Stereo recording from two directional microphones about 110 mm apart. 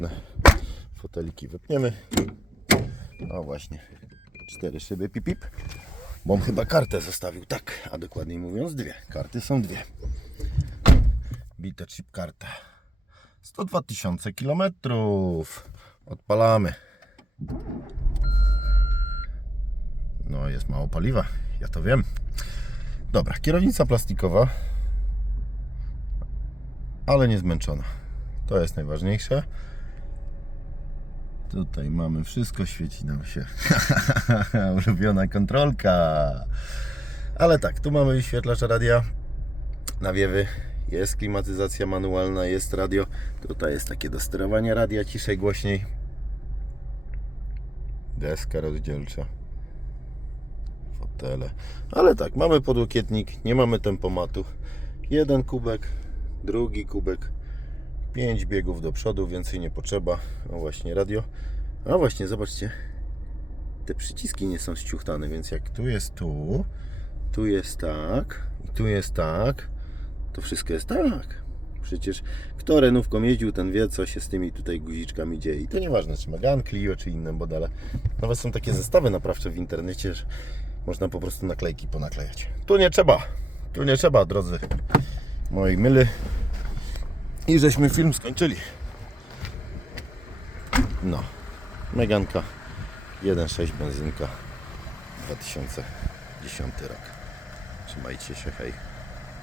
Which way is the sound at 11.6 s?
Centre (ahead or behind).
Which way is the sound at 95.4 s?
Centre (ahead or behind).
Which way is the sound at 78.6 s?
20° right (ahead or behind).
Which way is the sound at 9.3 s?
45° right (ahead or behind).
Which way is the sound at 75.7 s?
40° right (ahead or behind).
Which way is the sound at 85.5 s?
40° right (ahead or behind).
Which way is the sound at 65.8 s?
Centre (ahead or behind).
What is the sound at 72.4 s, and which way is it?
Speech, 15° right (ahead or behind).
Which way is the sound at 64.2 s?
15° right (ahead or behind).